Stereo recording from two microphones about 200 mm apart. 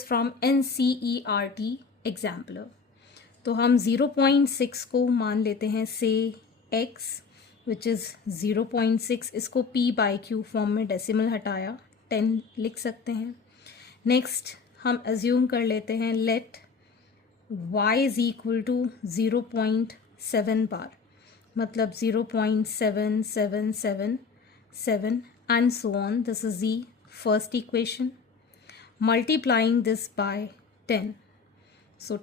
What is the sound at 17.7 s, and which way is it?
A woman's voice, 50° left (ahead or behind).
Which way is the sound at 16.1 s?
50° left (ahead or behind).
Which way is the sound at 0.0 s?
50° left (ahead or behind).